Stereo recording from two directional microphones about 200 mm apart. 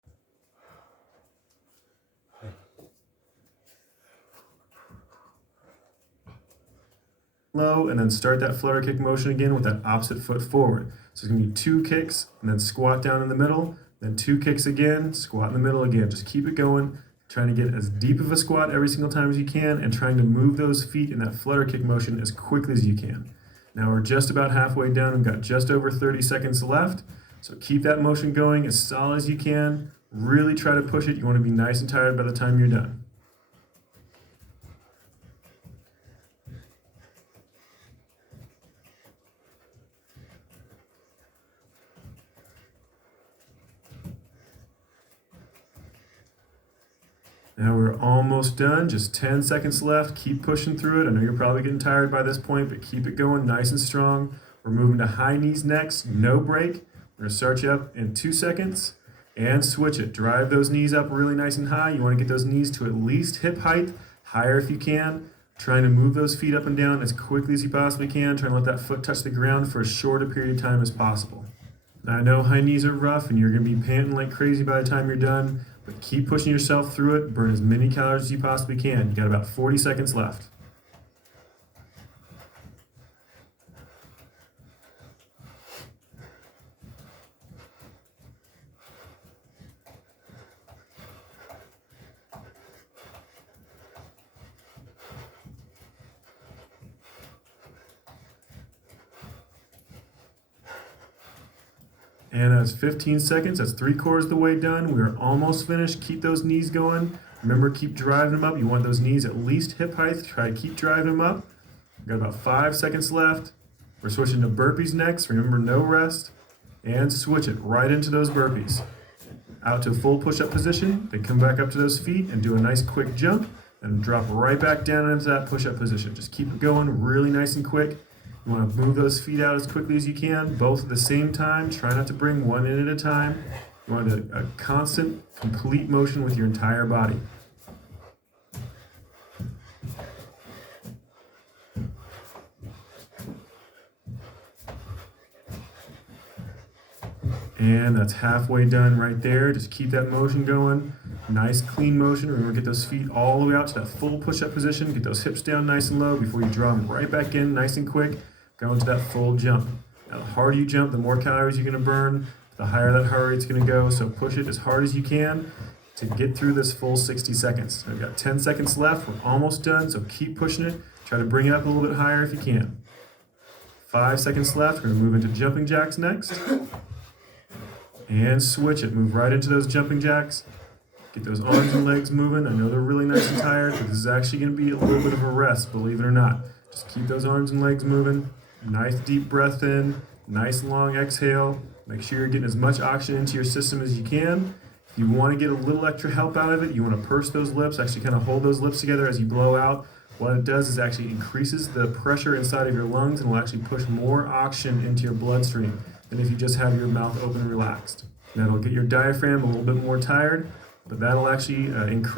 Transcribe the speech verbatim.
Low, and then start that flutter kick motion again with that opposite foot forward. So it's going to be two kicks, and then squat down in the middle, then two kicks again, squat in the middle again. Just keep it going, trying to get as deep of a squat every single time as you can, and trying to move those feet in that flutter kick motion as quickly as you can. Now we're just about halfway down and got just over thirty seconds left. So keep that motion going as solid as you can. Really try to push it. You want to be nice and tired by the time you're done. Now we're almost done, just ten seconds left. Keep pushing through it. I know you're probably getting tired by this point, but keep it going nice and strong. We're moving to high knees next, no break. We're gonna start you up in two seconds and switch it. Drive those knees up really nice and high. You wanna get those knees to at least hip height, higher if you can. Trying to move those feet up and down as quickly as you possibly can. Trying to let that foot touch the ground for as short a period of time as possible. Now I know high knees are rough and you're gonna be panting like crazy by the time you're done, but keep pushing yourself through it. Burn as many calories as you possibly can. You got about forty seconds left. And that's fifteen seconds, that's three quarters of the way done. We are almost finished. Keep those knees going. Remember, keep driving them up. You want those knees at least hip height. Try to keep driving them up. We've got about five seconds left. We're switching to burpees next. Remember, no rest. And switch it right into those burpees. Out to full push-up position. Then come back up to those feet and do a nice quick jump. And drop right back down into that push-up position. Just keep it going really nice and quick. You want to move those feet out as quickly as you can, both at the same time. Try not to bring one in at a time. You want a, a constant, complete motion with your entire body. And that's halfway done right there. Just keep that motion going. Nice, clean motion. Remember, get those feet all the way out to that full push-up position. Get those hips down nice and low before you draw them right back in nice and quick. Go into that full jump. Now, the harder you jump, the more calories you're going to burn, the higher that heart rate's going to go. So push it as hard as you can to get through this full sixty seconds. We've got ten seconds left. We're almost done, so keep pushing it. Try to bring it up a little bit higher if you can. Five seconds left. We're going to move into jumping jacks next. And switch it. Move right into those jumping jacks. Get those arms and legs moving. I know they're really nice and tired, but this is actually going to be a little bit of a rest, believe it or not. Just keep those arms and legs moving. Nice deep breath in. Nice long exhale. Make sure you're getting as much oxygen into your system as you can. If you want to get a little extra help out of it, you want to purse those lips, actually kind of hold those lips together as you blow out. What it does is actually increases the pressure inside of your lungs and will actually push more oxygen into your bloodstream than if you just have your mouth open and relaxed. And that'll get your diaphragm a little bit more tired, but that'll actually uh, increase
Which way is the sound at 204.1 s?
55° right (ahead or behind).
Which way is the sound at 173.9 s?
55° right (ahead or behind).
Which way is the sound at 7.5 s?
55° right (ahead or behind).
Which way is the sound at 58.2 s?
55° right (ahead or behind).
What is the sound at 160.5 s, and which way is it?
Speech, 55° right (ahead or behind).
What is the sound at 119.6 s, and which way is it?
Speech, 55° right (ahead or behind).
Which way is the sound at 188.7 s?
55° right (ahead or behind).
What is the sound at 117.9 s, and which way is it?
Speech, 55° right (ahead or behind).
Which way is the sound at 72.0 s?
55° right (ahead or behind).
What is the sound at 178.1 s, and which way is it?
Speech, 55° right (ahead or behind).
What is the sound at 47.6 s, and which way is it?
Speech, 55° right (ahead or behind).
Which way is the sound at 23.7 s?
55° right (ahead or behind).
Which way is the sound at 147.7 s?
55° right (ahead or behind).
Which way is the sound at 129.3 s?
55° right (ahead or behind).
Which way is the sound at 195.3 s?
55° right (ahead or behind).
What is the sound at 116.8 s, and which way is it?
Speech, 55° right (ahead or behind).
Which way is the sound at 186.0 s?
55° right (ahead or behind).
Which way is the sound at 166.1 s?
55° right (ahead or behind).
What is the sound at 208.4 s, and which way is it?
A man's voice, 60° right (ahead or behind).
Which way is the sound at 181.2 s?
55° right (ahead or behind).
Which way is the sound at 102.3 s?
55° right (ahead or behind).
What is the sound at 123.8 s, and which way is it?
Speech, 55° right (ahead or behind).